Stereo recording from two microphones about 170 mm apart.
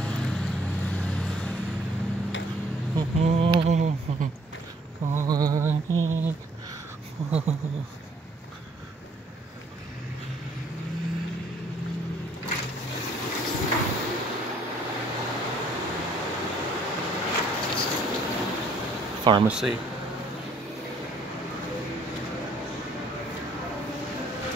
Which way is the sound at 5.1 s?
20° right (ahead or behind).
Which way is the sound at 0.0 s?
5° left (ahead or behind).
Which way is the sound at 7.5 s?
40° right (ahead or behind).